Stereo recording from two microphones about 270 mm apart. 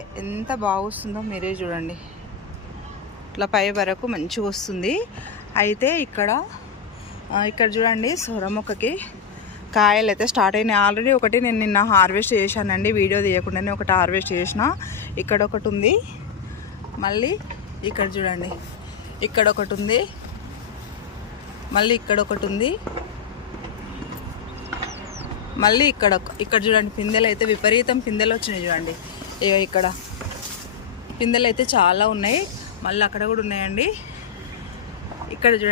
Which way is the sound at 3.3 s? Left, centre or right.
Centre.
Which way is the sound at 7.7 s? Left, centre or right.
Centre.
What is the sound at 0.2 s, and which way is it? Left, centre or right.
Speech, centre.